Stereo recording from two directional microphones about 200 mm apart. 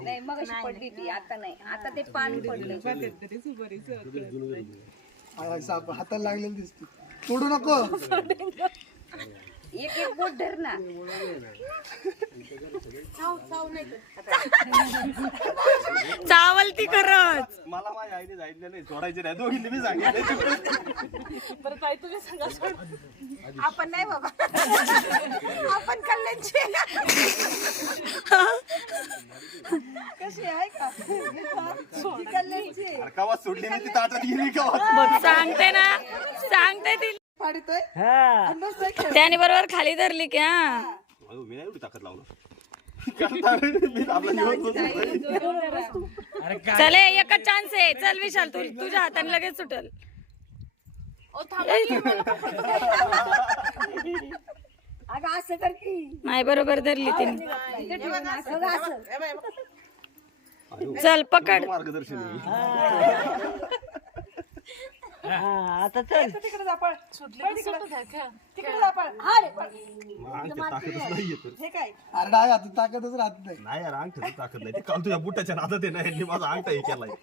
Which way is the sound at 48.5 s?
30° left (ahead or behind).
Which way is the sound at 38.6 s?
15° right (ahead or behind).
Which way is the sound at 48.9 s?
5° left (ahead or behind).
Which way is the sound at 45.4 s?
20° right (ahead or behind).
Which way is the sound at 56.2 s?
Centre (ahead or behind).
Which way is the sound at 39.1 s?
Centre (ahead or behind).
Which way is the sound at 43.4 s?
15° left (ahead or behind).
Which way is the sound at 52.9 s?
20° right (ahead or behind).